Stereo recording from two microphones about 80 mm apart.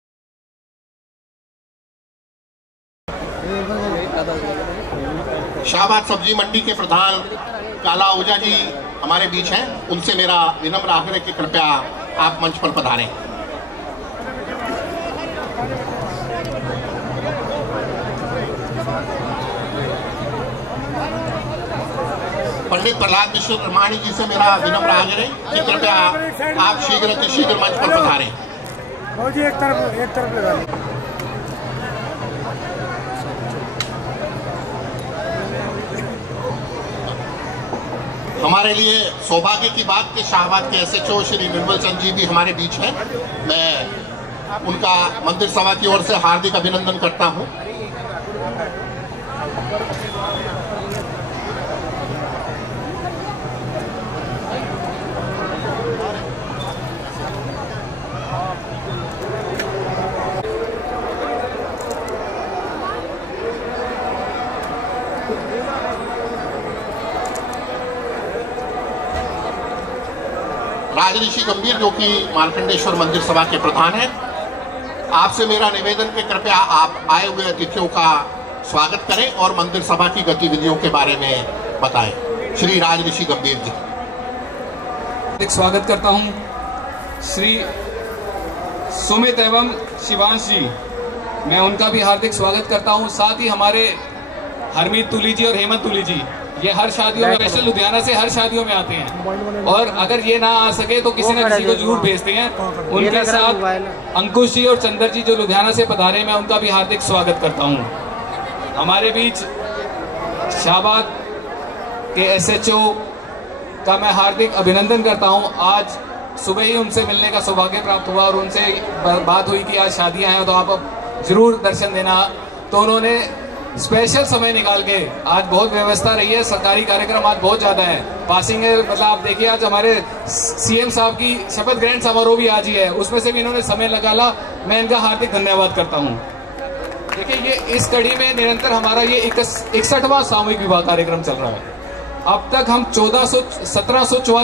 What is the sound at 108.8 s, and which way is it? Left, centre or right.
A man's voice, left.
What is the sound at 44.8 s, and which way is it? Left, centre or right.
Speech, left.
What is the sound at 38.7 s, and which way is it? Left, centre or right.
A man's voice, left.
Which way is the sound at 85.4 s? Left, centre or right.
Left.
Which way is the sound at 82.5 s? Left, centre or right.
Left.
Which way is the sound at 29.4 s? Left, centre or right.
Left.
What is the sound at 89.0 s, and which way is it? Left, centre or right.
A man's voice, left.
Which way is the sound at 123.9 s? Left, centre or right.
Left.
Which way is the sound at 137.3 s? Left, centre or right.
Left.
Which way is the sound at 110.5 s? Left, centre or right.
Left.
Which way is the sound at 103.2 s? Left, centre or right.
Left.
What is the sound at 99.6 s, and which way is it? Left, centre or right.
A man's voice, left.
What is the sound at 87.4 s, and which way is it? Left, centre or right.
A man's voice, left.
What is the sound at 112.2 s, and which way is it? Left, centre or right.
A man's voice, left.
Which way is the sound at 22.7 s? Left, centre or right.
Left.